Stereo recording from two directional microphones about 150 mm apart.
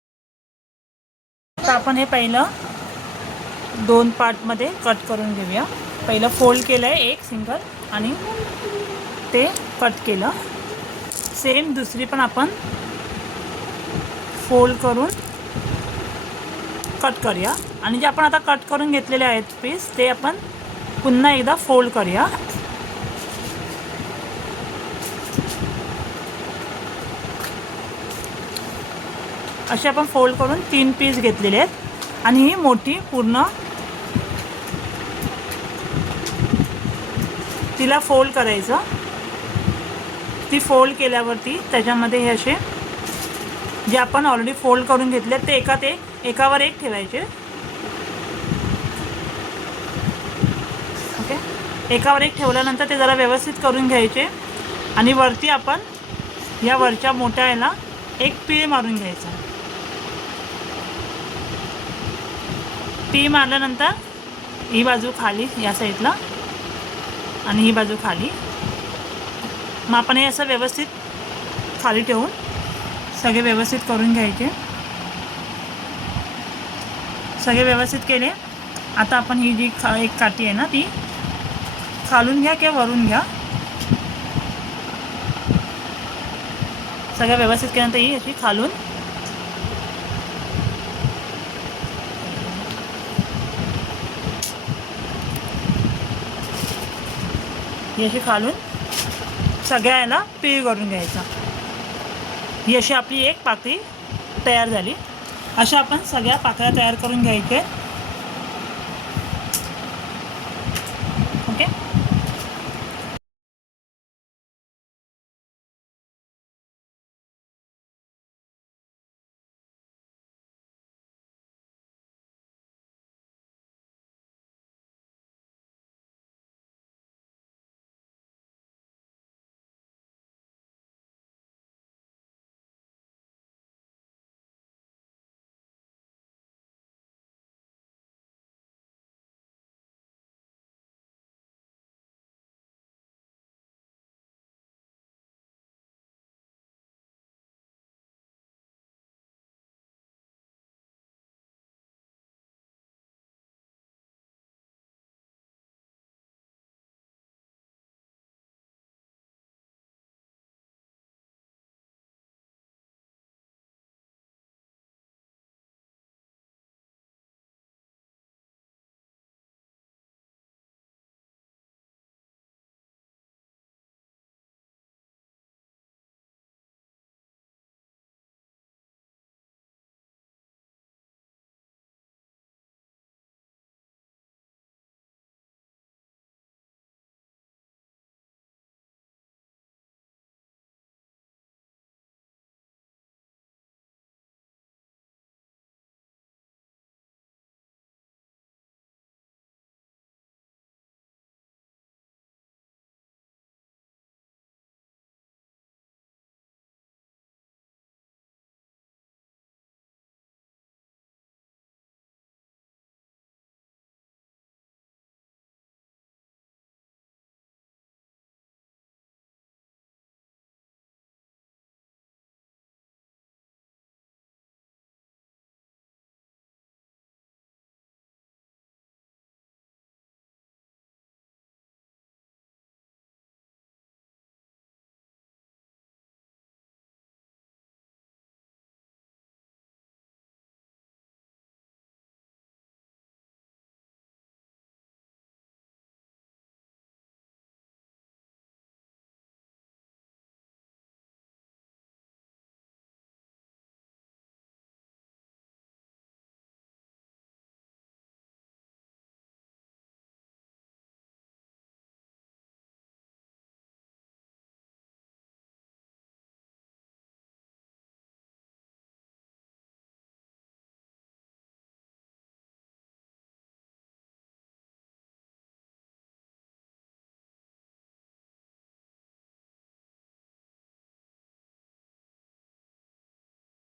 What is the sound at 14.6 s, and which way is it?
Speech, 20° right (ahead or behind).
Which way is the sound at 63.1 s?
5° right (ahead or behind).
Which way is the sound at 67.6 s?
5° right (ahead or behind).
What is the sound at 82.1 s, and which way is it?
Speech, 20° right (ahead or behind).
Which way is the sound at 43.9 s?
5° right (ahead or behind).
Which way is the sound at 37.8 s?
15° right (ahead or behind).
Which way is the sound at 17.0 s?
15° right (ahead or behind).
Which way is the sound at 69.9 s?
10° right (ahead or behind).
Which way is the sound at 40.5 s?
15° right (ahead or behind).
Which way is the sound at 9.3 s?
20° right (ahead or behind).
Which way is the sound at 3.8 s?
15° right (ahead or behind).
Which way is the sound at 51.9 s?
15° right (ahead or behind).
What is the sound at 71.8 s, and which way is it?
A woman's voice, 20° right (ahead or behind).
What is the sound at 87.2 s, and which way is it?
A woman's voice, 15° right (ahead or behind).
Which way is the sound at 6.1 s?
25° right (ahead or behind).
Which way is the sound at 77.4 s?
15° right (ahead or behind).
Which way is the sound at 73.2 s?
20° right (ahead or behind).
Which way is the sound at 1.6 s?
15° right (ahead or behind).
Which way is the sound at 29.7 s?
10° right (ahead or behind).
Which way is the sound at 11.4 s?
20° right (ahead or behind).